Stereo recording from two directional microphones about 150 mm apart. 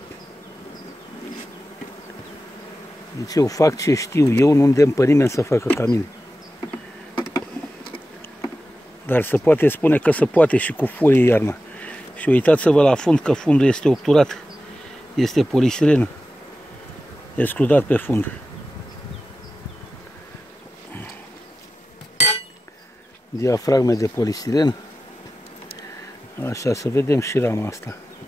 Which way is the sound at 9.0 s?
15° left (ahead or behind).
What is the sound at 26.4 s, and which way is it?
Speech, 20° left (ahead or behind).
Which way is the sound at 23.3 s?
20° left (ahead or behind).